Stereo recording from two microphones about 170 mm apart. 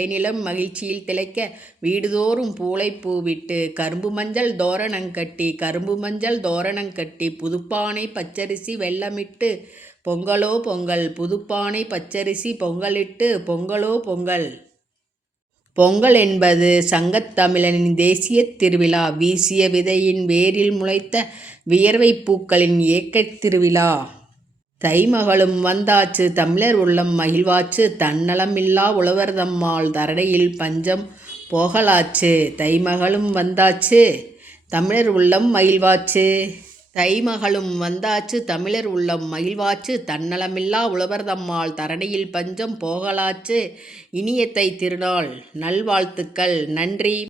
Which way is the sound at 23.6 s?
15° right (ahead or behind).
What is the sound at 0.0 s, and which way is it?
Speech, 10° right (ahead or behind).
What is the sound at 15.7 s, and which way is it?
Speech, 10° right (ahead or behind).